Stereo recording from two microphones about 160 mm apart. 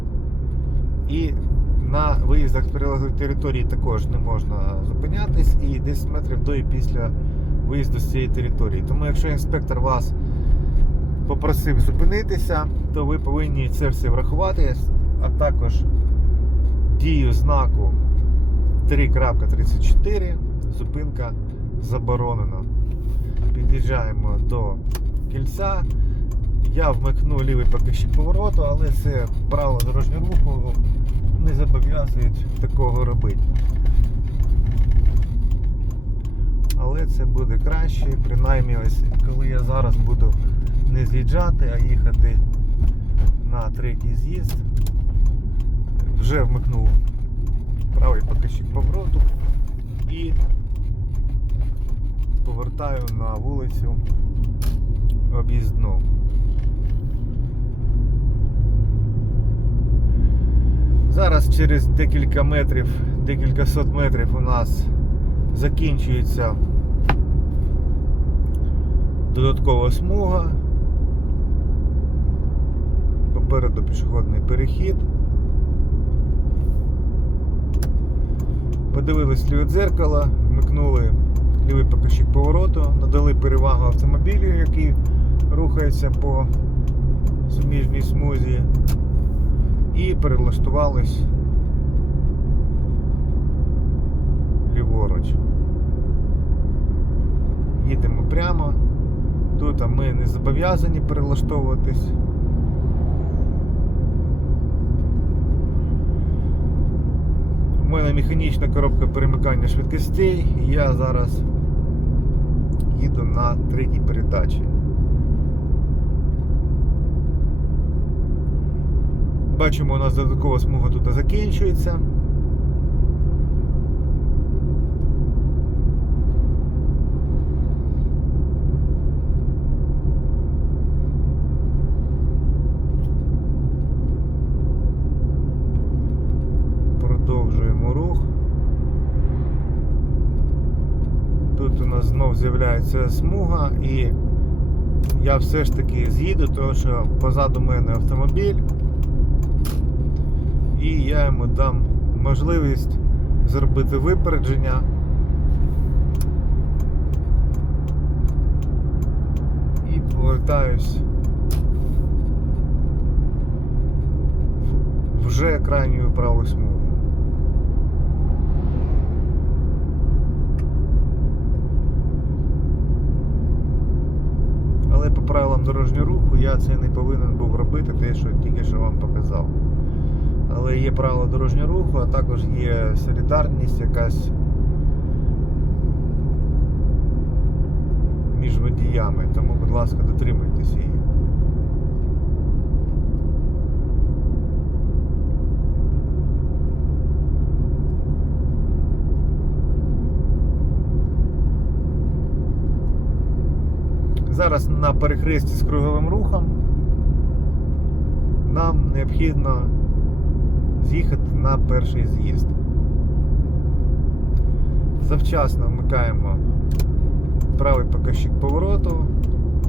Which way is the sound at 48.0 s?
40° right (ahead or behind).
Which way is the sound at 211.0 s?
35° right (ahead or behind).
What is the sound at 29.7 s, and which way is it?
Speech, 55° right (ahead or behind).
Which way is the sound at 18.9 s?
35° right (ahead or behind).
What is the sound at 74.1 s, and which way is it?
Speech, 35° right (ahead or behind).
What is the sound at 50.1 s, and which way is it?
Speech, 40° right (ahead or behind).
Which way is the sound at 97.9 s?
40° right (ahead or behind).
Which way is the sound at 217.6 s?
35° right (ahead or behind).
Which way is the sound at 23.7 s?
40° right (ahead or behind).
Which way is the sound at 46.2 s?
45° right (ahead or behind).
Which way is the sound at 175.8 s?
35° right (ahead or behind).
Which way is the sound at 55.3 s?
35° right (ahead or behind).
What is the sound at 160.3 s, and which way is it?
Speech, 35° right (ahead or behind).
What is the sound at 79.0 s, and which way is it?
Speech, 40° right (ahead or behind).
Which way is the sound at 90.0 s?
40° right (ahead or behind).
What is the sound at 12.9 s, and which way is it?
Speech, 35° right (ahead or behind).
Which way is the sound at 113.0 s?
40° right (ahead or behind).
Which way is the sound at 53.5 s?
20° right (ahead or behind).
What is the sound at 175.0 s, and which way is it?
Speech, 35° right (ahead or behind).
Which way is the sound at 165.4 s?
40° right (ahead or behind).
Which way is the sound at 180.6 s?
35° right (ahead or behind).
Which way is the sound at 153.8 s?
35° right (ahead or behind).